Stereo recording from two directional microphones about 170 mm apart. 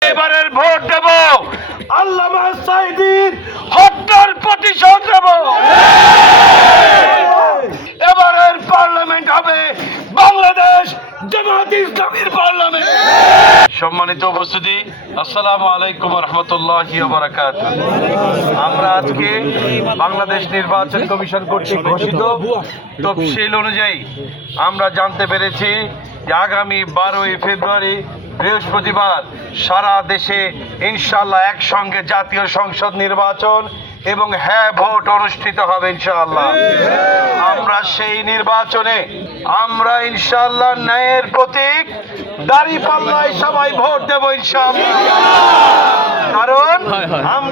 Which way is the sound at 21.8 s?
35° left (ahead or behind).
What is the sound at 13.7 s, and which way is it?
A man's voice, 15° left (ahead or behind).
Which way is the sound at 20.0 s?
15° left (ahead or behind).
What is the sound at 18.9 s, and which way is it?
Speech, 10° right (ahead or behind).